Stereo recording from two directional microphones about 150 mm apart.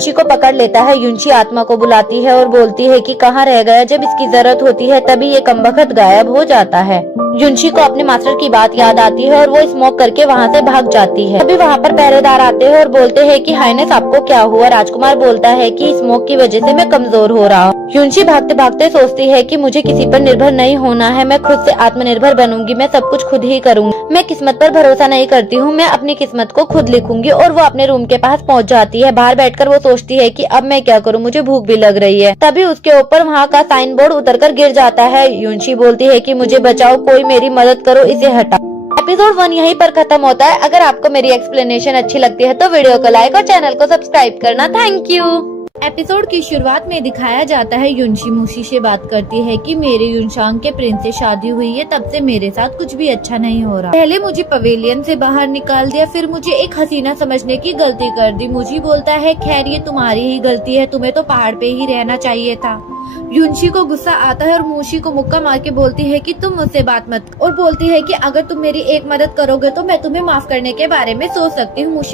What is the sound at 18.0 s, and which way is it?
A woman's voice, 15° right (ahead or behind).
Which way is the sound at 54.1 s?
55° right (ahead or behind).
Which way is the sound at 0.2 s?
15° right (ahead or behind).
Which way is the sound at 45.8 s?
55° right (ahead or behind).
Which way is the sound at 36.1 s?
15° right (ahead or behind).